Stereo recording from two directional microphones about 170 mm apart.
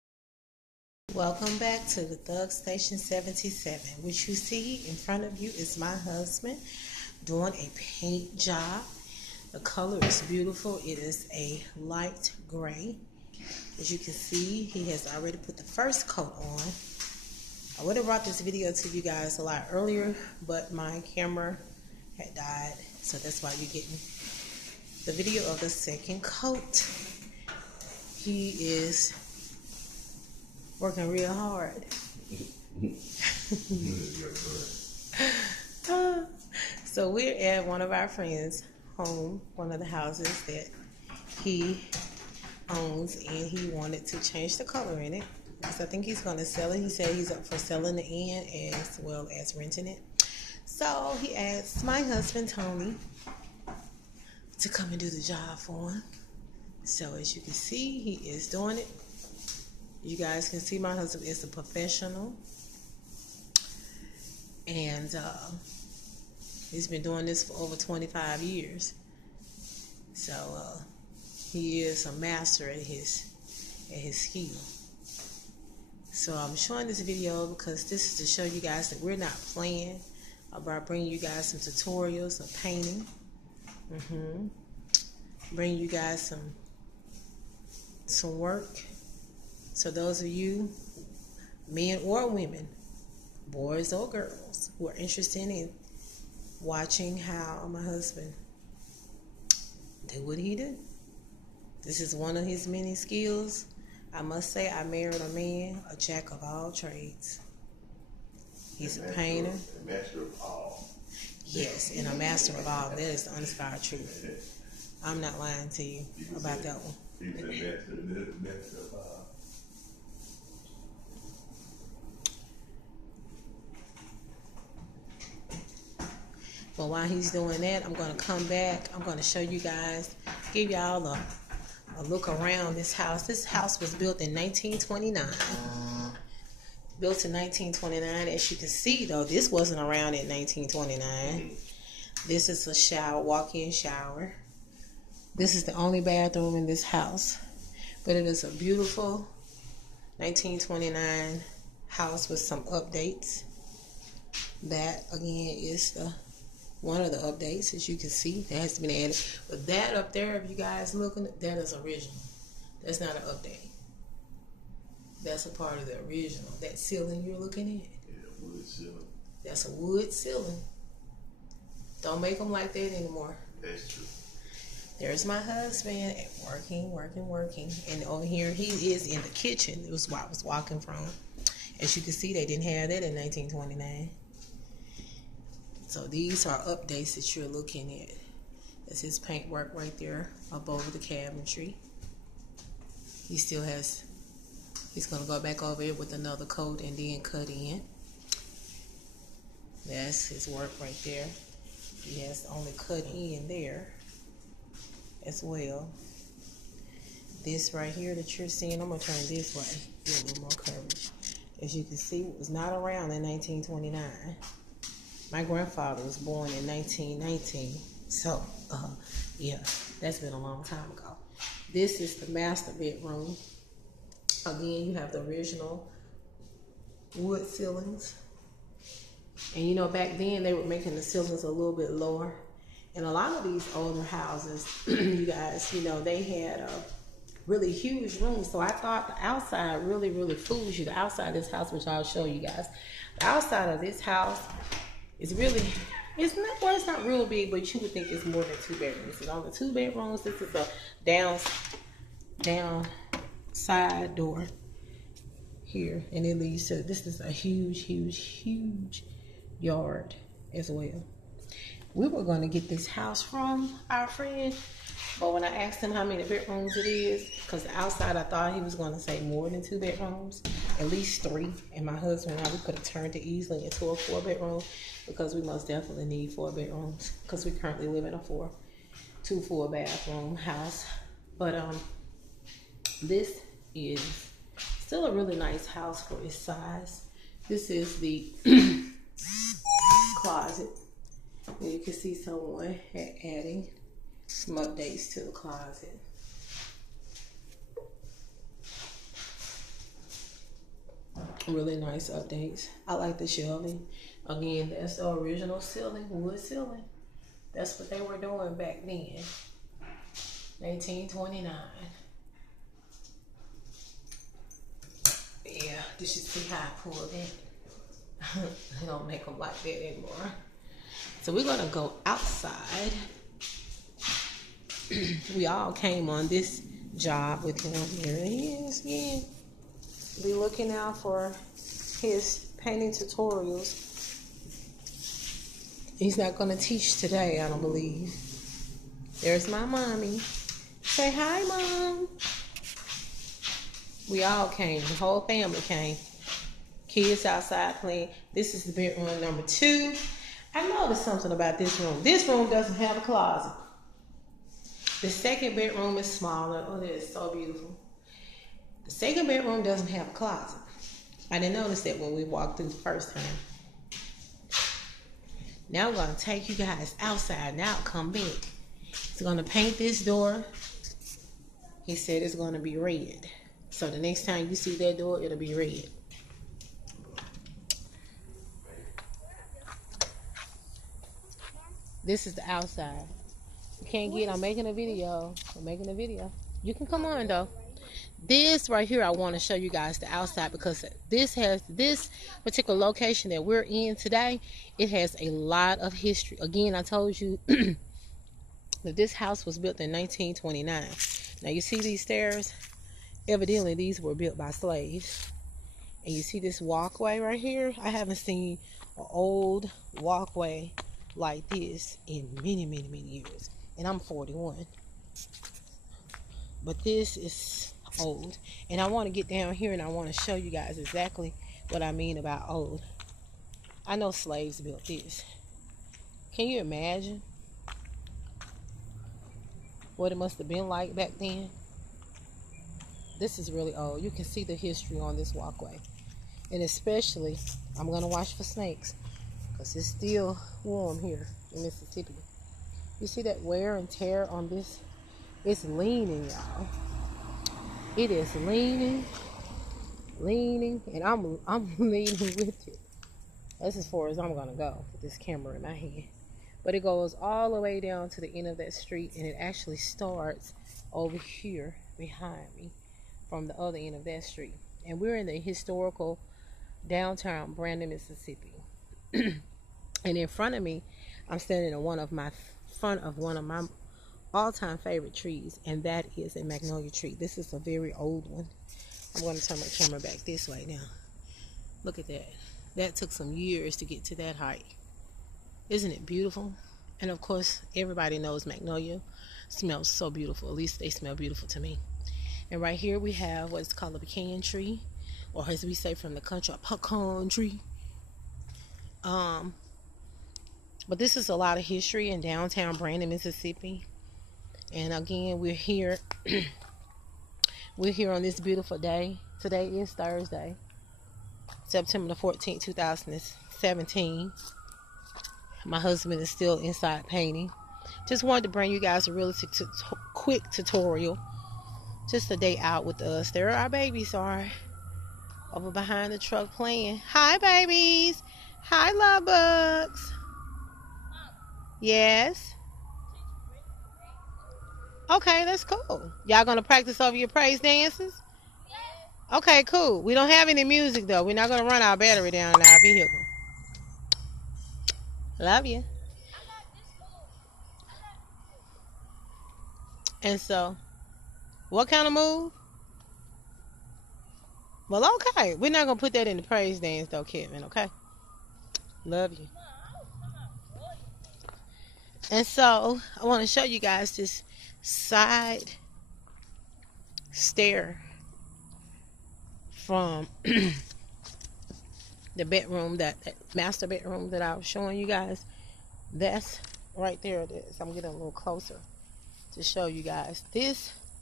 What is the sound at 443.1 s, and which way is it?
Speech, 5° left (ahead or behind).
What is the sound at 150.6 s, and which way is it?
Speech, 20° left (ahead or behind).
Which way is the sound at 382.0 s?
5° left (ahead or behind).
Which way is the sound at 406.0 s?
10° left (ahead or behind).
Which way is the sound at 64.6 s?
20° left (ahead or behind).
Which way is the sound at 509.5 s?
35° left (ahead or behind).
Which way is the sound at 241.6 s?
15° right (ahead or behind).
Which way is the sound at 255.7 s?
10° left (ahead or behind).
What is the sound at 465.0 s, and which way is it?
Speech, centre (ahead or behind).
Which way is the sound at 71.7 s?
20° left (ahead or behind).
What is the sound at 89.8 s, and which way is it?
Speech, 25° left (ahead or behind).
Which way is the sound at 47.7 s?
15° left (ahead or behind).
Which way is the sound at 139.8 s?
15° left (ahead or behind).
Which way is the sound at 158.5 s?
25° left (ahead or behind).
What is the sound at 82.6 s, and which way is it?
Speech, 15° left (ahead or behind).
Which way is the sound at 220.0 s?
15° left (ahead or behind).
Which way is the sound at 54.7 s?
25° left (ahead or behind).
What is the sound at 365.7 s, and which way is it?
A woman's voice, 10° left (ahead or behind).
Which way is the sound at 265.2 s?
5° left (ahead or behind).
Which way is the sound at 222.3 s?
15° left (ahead or behind).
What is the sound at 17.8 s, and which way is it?
Speech, 25° left (ahead or behind).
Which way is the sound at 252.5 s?
15° right (ahead or behind).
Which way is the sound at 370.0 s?
10° left (ahead or behind).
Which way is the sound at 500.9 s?
10° left (ahead or behind).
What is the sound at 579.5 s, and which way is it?
Speech, 15° left (ahead or behind).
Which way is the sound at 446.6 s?
25° right (ahead or behind).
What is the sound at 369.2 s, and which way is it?
Speech, 5° right (ahead or behind).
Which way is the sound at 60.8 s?
25° left (ahead or behind).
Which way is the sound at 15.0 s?
30° left (ahead or behind).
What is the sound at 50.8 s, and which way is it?
Speech, 20° left (ahead or behind).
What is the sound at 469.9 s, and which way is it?
Speech, centre (ahead or behind).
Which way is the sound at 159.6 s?
40° left (ahead or behind).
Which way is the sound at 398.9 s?
Centre (ahead or behind).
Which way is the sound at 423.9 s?
5° left (ahead or behind).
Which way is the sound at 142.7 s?
20° left (ahead or behind).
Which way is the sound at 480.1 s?
25° left (ahead or behind).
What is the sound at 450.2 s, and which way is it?
Speech, 5° left (ahead or behind).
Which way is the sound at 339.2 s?
10° left (ahead or behind).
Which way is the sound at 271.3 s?
5° left (ahead or behind).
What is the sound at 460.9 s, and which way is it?
Speech, centre (ahead or behind).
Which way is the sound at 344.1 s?
15° left (ahead or behind).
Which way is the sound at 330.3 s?
10° left (ahead or behind).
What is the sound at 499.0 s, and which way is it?
Speech, 35° left (ahead or behind).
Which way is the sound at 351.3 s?
10° left (ahead or behind).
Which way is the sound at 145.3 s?
10° left (ahead or behind).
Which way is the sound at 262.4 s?
5° left (ahead or behind).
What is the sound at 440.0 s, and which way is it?
Speech, 5° left (ahead or behind).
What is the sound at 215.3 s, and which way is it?
A woman's voice, 15° left (ahead or behind).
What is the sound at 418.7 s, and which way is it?
Speech, centre (ahead or behind).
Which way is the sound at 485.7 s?
25° left (ahead or behind).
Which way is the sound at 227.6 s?
20° left (ahead or behind).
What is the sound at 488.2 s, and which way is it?
Speech, 20° left (ahead or behind).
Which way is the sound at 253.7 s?
Centre (ahead or behind).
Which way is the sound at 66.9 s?
20° left (ahead or behind).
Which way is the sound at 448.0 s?
45° right (ahead or behind).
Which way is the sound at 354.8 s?
10° left (ahead or behind).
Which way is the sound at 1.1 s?
20° left (ahead or behind).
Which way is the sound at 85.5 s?
25° left (ahead or behind).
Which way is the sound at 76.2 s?
20° left (ahead or behind).